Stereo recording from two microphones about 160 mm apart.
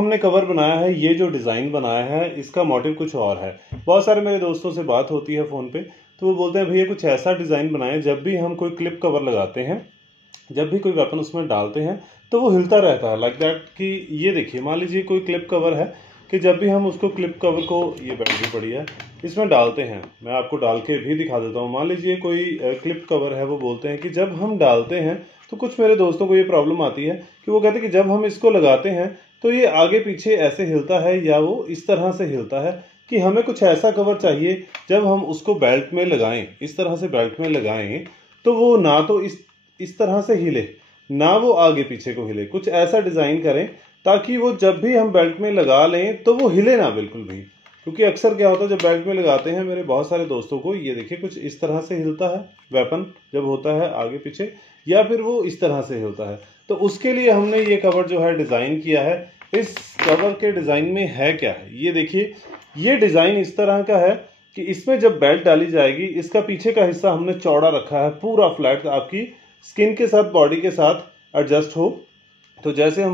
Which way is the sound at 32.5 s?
25° right (ahead or behind).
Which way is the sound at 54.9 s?
25° right (ahead or behind).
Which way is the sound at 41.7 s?
25° right (ahead or behind).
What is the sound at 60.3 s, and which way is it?
Speech, 30° right (ahead or behind).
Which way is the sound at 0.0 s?
20° right (ahead or behind).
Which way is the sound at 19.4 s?
25° right (ahead or behind).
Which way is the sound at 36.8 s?
30° right (ahead or behind).